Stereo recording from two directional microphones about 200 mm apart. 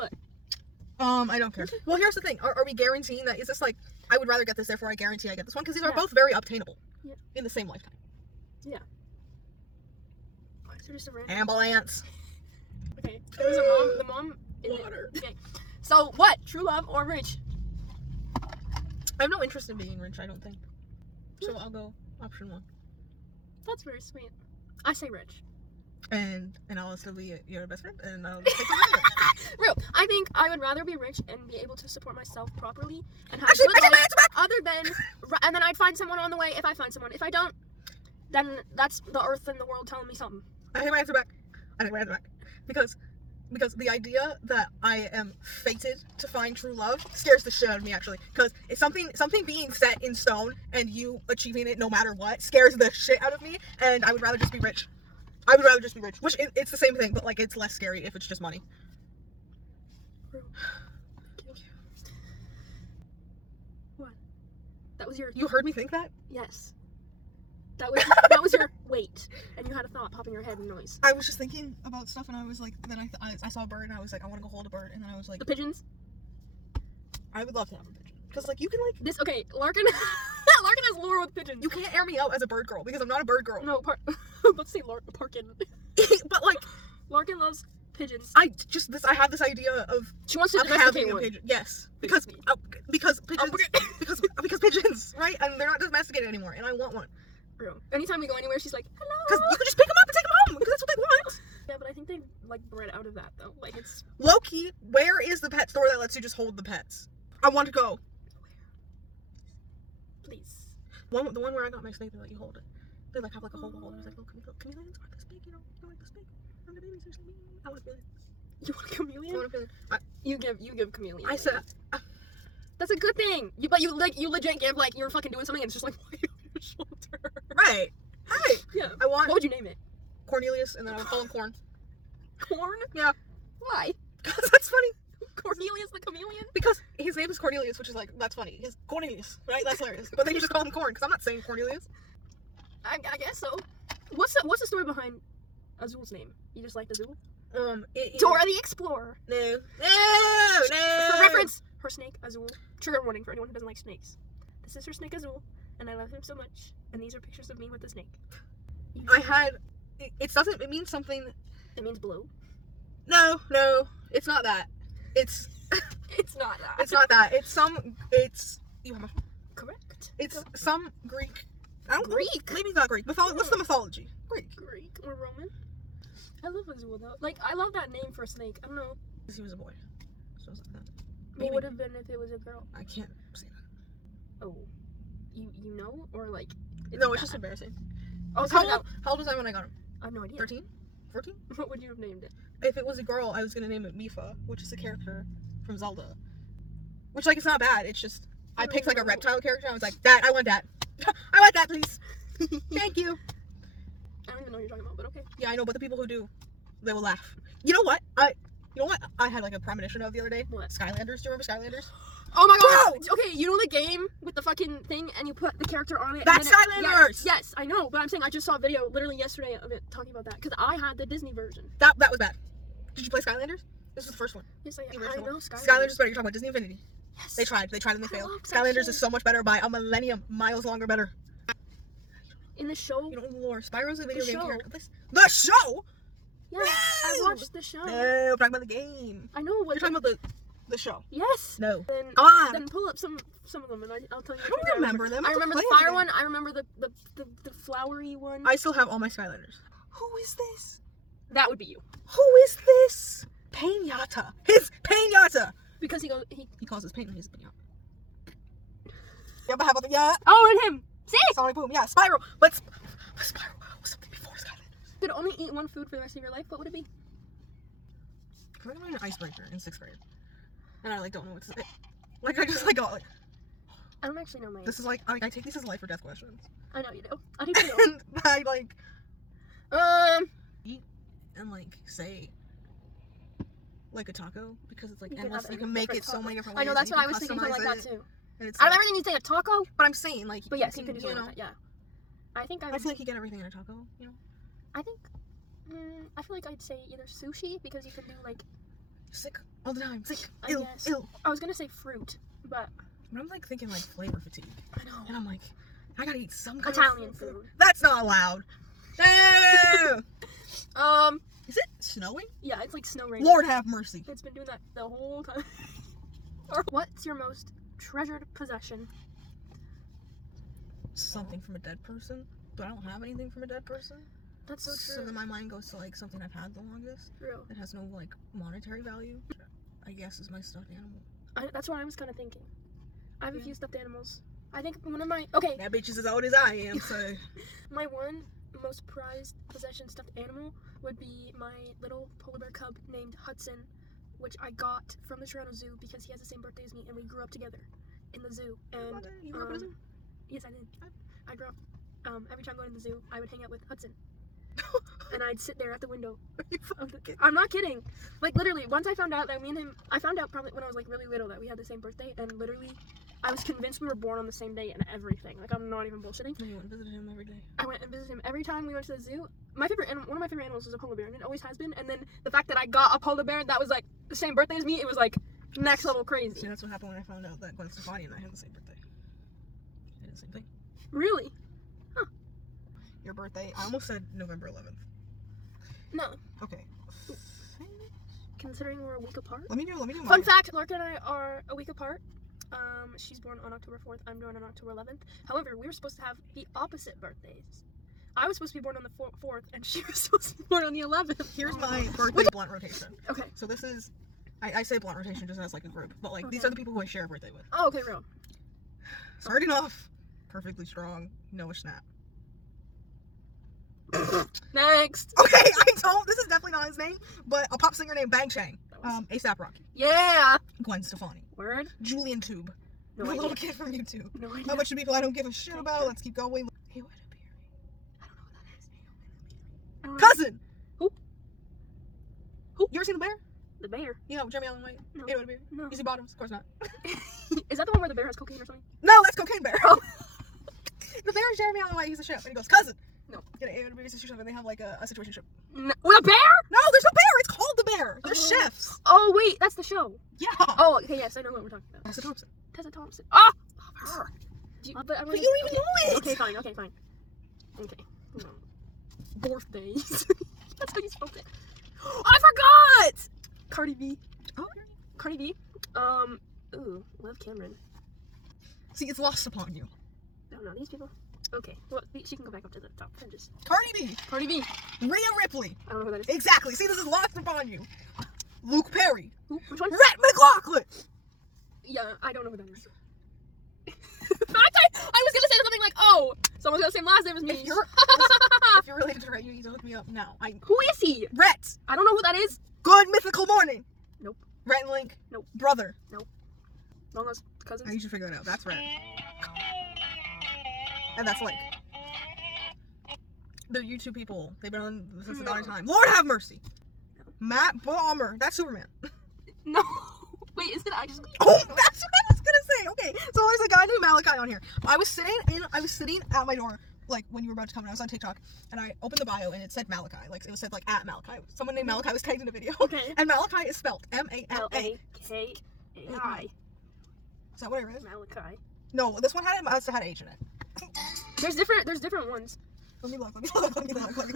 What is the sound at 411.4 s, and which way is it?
A woman's voice, 15° left (ahead or behind).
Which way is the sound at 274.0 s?
15° right (ahead or behind).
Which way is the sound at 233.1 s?
10° right (ahead or behind).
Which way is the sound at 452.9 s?
10° right (ahead or behind).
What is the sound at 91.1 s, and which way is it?
Speech, 5° right (ahead or behind).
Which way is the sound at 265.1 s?
15° right (ahead or behind).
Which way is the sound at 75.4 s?
20° left (ahead or behind).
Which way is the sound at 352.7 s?
15° right (ahead or behind).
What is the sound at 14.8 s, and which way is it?
Speech, 5° right (ahead or behind).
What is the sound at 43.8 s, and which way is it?
Speech, 10° right (ahead or behind).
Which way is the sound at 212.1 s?
25° left (ahead or behind).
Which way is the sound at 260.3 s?
10° left (ahead or behind).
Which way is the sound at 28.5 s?
20° left (ahead or behind).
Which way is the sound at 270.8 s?
10° left (ahead or behind).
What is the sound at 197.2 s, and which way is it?
Speech, 10° right (ahead or behind).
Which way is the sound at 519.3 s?
15° left (ahead or behind).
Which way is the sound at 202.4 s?
20° left (ahead or behind).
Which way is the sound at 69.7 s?
20° left (ahead or behind).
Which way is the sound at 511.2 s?
15° left (ahead or behind).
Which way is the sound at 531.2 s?
10° right (ahead or behind).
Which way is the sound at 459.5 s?
20° right (ahead or behind).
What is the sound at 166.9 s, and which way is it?
Speech, 10° right (ahead or behind).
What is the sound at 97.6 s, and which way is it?
Speech, 20° left (ahead or behind).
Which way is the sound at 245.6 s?
20° left (ahead or behind).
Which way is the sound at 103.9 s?
10° right (ahead or behind).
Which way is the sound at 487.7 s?
20° right (ahead or behind).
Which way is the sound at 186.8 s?
5° right (ahead or behind).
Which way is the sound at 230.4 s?
10° right (ahead or behind).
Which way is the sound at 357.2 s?
15° right (ahead or behind).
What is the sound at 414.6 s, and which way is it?
Speech, 15° right (ahead or behind).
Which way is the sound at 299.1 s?
15° left (ahead or behind).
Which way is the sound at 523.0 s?
15° left (ahead or behind).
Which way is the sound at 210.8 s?
5° right (ahead or behind).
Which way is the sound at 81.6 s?
10° right (ahead or behind).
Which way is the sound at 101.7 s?
25° left (ahead or behind).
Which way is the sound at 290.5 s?
15° right (ahead or behind).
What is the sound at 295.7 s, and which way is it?
A woman's voice, 20° right (ahead or behind).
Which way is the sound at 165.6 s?
10° right (ahead or behind).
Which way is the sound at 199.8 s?
10° right (ahead or behind).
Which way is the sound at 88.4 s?
10° right (ahead or behind).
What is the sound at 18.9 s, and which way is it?
Speech, 5° right (ahead or behind).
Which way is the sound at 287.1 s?
15° left (ahead or behind).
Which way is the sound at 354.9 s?
15° left (ahead or behind).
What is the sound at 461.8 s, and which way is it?
Speech, 15° right (ahead or behind).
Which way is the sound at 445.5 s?
15° right (ahead or behind).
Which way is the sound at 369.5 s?
15° right (ahead or behind).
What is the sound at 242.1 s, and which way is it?
Speech, 10° right (ahead or behind).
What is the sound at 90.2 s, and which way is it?
Speech, 20° left (ahead or behind).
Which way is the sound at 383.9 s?
15° left (ahead or behind).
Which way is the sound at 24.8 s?
20° left (ahead or behind).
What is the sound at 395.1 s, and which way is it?
Speech, 15° right (ahead or behind).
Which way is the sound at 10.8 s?
20° left (ahead or behind).